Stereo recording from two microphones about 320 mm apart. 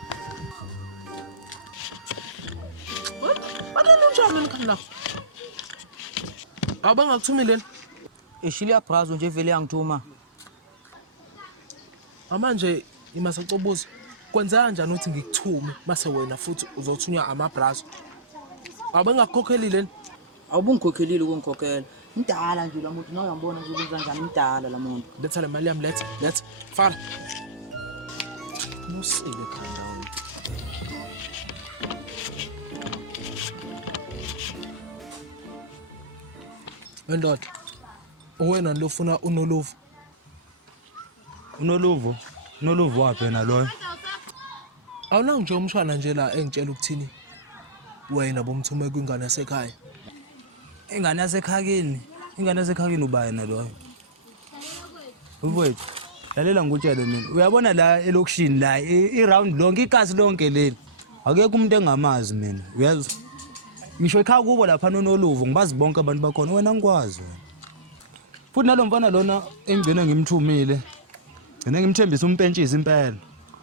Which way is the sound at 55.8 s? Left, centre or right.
Centre.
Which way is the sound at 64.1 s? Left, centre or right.
Right.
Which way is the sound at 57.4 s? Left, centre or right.
Right.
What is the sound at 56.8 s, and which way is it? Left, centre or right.
Speech, right.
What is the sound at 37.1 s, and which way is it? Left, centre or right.
Speech, right.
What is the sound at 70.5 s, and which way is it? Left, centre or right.
Speech, right.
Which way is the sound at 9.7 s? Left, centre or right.
Right.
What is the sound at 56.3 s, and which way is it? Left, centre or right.
Speech, right.